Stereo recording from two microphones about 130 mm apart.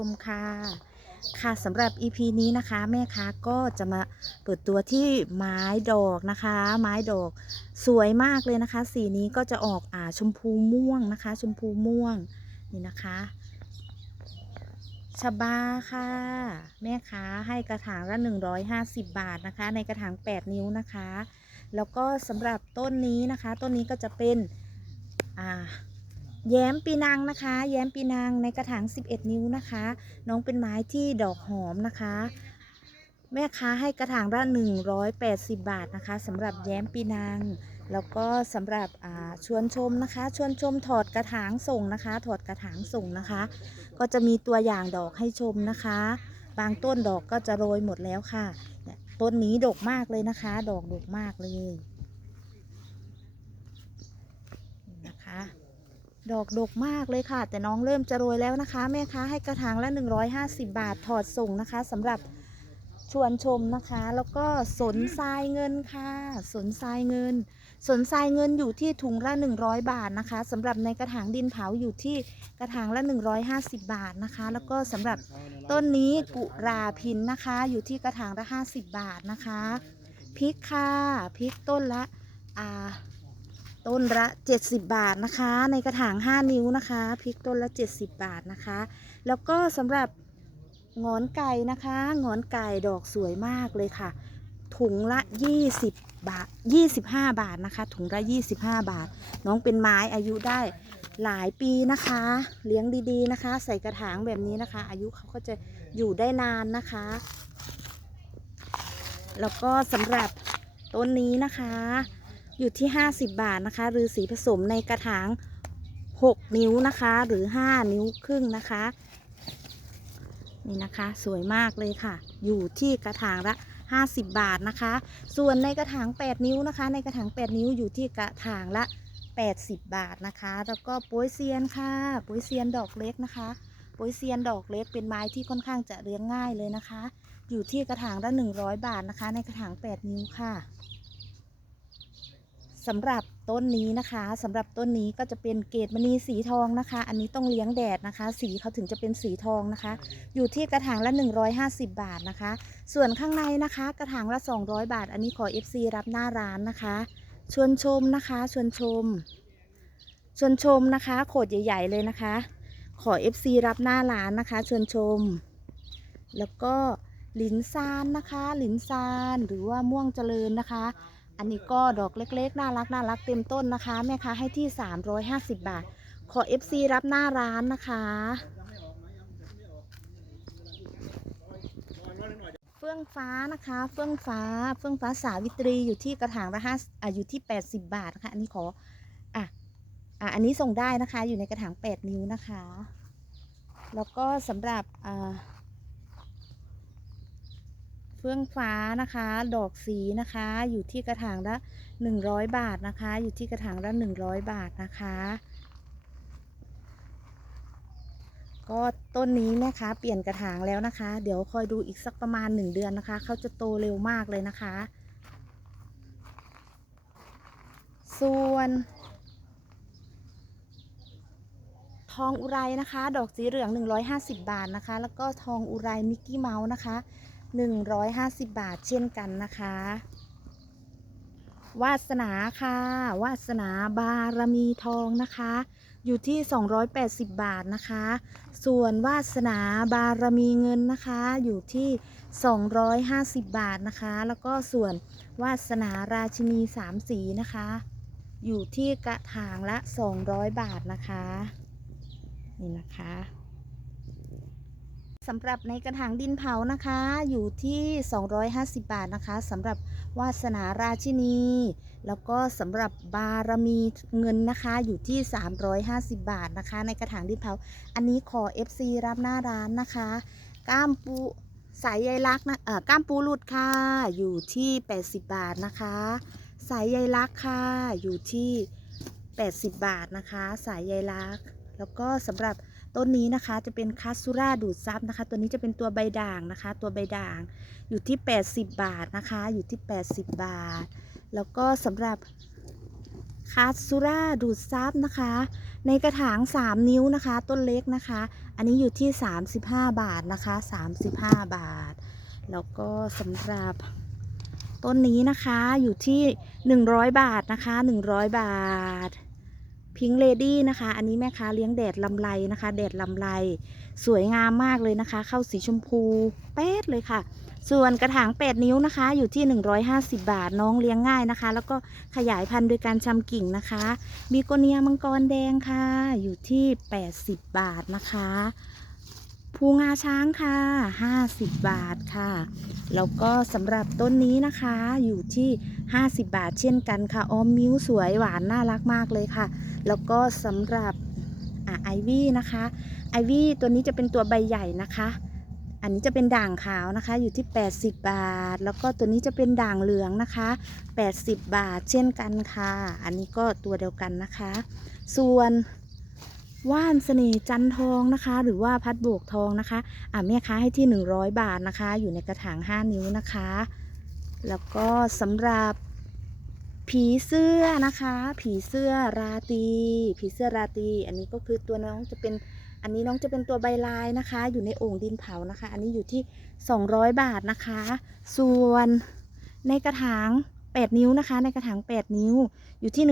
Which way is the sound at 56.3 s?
5° left (ahead or behind).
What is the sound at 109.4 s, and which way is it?
Speech, 10° left (ahead or behind).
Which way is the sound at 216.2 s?
15° left (ahead or behind).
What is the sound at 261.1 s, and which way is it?
Speech, 10° left (ahead or behind).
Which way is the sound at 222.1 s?
10° left (ahead or behind).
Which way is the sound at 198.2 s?
10° left (ahead or behind).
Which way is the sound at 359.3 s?
10° left (ahead or behind).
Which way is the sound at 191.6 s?
5° left (ahead or behind).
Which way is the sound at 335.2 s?
10° left (ahead or behind).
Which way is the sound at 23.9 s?
10° left (ahead or behind).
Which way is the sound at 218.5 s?
20° left (ahead or behind).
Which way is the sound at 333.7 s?
20° left (ahead or behind).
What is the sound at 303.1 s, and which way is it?
A woman's voice, 15° left (ahead or behind).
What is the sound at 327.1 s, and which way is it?
Speech, 25° left (ahead or behind).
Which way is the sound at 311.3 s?
10° left (ahead or behind).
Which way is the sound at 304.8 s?
25° left (ahead or behind).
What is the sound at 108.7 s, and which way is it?
Biting, 15° left (ahead or behind).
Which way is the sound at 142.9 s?
10° left (ahead or behind).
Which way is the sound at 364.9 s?
25° left (ahead or behind).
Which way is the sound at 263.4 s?
20° left (ahead or behind).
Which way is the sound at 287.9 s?
15° left (ahead or behind).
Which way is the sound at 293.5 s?
20° left (ahead or behind).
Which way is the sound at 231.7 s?
10° left (ahead or behind).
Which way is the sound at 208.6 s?
15° left (ahead or behind).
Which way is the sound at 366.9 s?
10° left (ahead or behind).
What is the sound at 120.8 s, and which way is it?
Speech, 10° left (ahead or behind).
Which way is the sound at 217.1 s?
5° left (ahead or behind).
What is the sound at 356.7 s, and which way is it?
A woman's voice, 10° left (ahead or behind).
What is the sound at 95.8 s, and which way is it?
Speech, 20° left (ahead or behind).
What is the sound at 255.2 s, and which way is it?
Speech, 10° right (ahead or behind).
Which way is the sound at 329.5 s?
10° left (ahead or behind).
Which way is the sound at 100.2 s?
5° left (ahead or behind).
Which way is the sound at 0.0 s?
10° left (ahead or behind).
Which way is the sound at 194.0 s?
15° left (ahead or behind).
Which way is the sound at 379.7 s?
10° left (ahead or behind).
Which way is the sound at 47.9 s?
15° left (ahead or behind).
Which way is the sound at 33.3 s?
10° left (ahead or behind).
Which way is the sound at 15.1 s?
10° left (ahead or behind).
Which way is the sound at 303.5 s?
40° left (ahead or behind).